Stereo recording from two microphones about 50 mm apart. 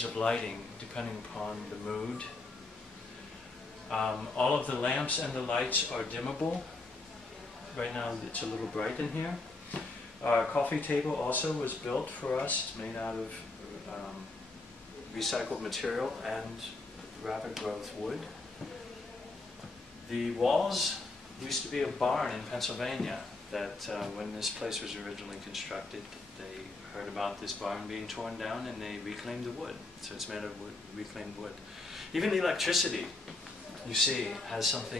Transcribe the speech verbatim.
of lighting depending upon the mood. Um, all of the lamps and the lights are dimmable. Right now it's a little bright in here. Our coffee table also was built for us. It's made out of um, recycled material and rapid growth wood. The walls used to be a barn in Pennsylvania that uh, when this place was originally constructed, they heard about this barn being torn down and they reclaimed the wood. So it's made of wood, reclaimed wood. Even the electricity, you see, has something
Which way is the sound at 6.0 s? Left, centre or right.
Left.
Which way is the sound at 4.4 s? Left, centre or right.
Left.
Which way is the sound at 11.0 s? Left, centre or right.
Centre.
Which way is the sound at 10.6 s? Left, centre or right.
Left.